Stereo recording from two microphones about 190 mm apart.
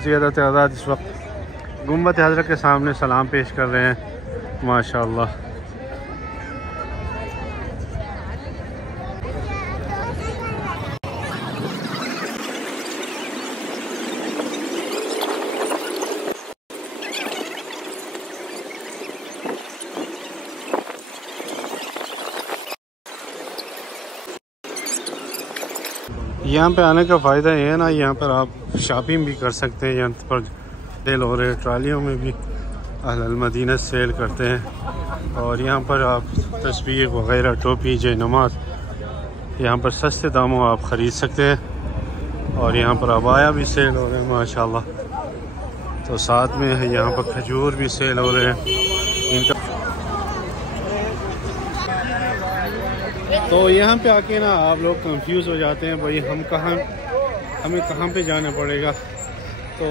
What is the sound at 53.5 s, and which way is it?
Speech, 70° left (ahead or behind).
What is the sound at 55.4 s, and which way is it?
A man's voice, 25° left (ahead or behind).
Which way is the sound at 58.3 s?
80° left.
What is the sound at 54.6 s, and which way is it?
Speech, 65° left (ahead or behind).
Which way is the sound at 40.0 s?
10° left (ahead or behind).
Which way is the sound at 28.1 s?
25° left (ahead or behind).